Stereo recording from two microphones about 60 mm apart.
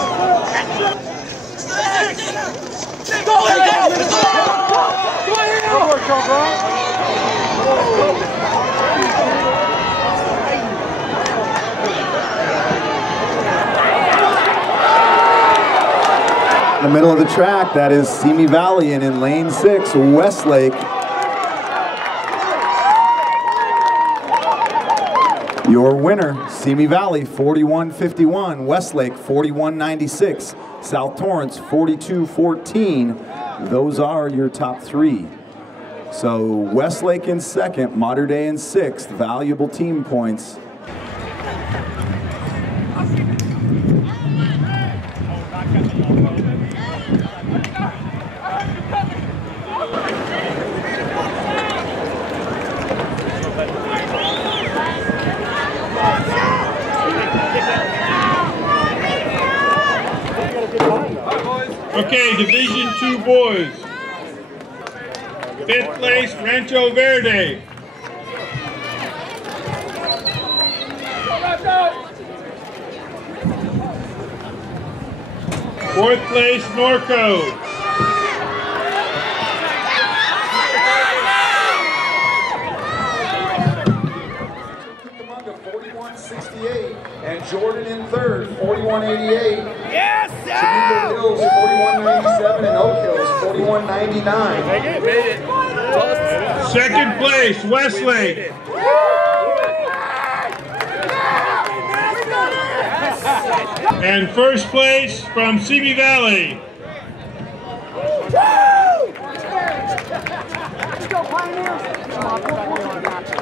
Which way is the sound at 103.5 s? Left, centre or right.
Centre.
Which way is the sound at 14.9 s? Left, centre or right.
Centre.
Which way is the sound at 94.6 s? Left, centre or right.
Centre.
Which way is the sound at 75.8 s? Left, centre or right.
Centre.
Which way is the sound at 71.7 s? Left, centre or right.
Right.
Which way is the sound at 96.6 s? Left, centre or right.
Centre.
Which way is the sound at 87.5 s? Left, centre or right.
Centre.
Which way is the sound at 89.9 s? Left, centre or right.
Left.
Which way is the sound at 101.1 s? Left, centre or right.
Centre.